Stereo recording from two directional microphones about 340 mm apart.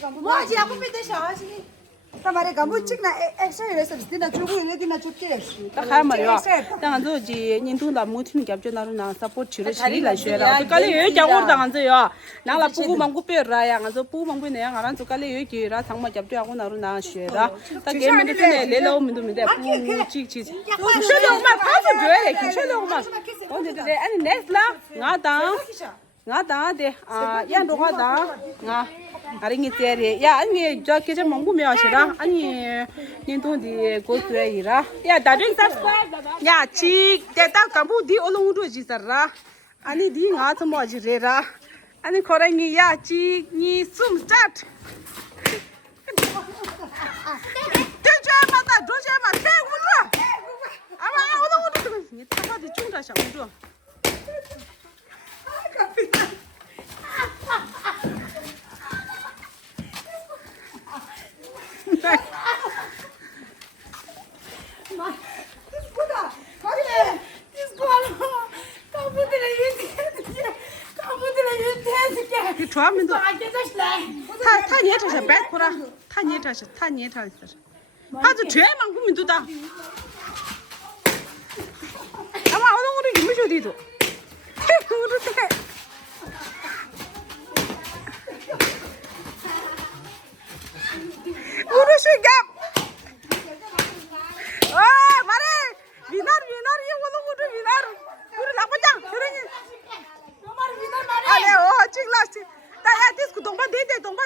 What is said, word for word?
Moji aku pede siya sige. Tamare gamu chikna extra research dina chugu ile dina chukke shi. Ta khai ma yo. Ta han zo ji nin tu la mu tin gyap jo na ru na support chi ru shi la shue la. Ka le ye ja or da han zo yo. Na la pu pu mang ku pe ra ya nga zo pu mang bu ne ya nga ran zo ka le ye ki ra thang ma gyap jo ya ku na ru na shue la. Ta ge me de ne le lo mi du mi de pu mu chi chi. She lo ma pa zo de ki she lo ma. On de de ani next la nga da nga da de a yan do ga da nga 아링이 때리 야 아니 저 계절 먹으면 하시라 아니 년도디 고스웨이라 야 다른 subscribe 야치 데이터 까부디 올롱도 지서라 아니 디 가서 뭐지래라 아니 코랑이 야치 니 숨스타트 대자마다 조자마 대우로 아마 올롱도 니 타바디 중다 샤우도 주하면도 타 타니에서 백코라 타니에서 타니에서 아주 죄만 보면 두다 아마 어느 우리 김무쇼디도 모르대 우르슈갑 어 말해 위나르 위나르 이거는 우리 위나르 우리 나빠장 그러니 너 말 위나르 말해 아래 어 찍라스 다야 디스코 동반 데데 동반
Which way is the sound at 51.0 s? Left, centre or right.
Centre.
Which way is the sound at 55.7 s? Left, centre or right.
Left.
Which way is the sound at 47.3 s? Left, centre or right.
Centre.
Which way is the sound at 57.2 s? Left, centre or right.
Centre.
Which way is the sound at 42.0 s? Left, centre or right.
Centre.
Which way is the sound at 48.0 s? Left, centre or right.
Centre.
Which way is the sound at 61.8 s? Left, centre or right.
Centre.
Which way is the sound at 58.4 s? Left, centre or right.
Centre.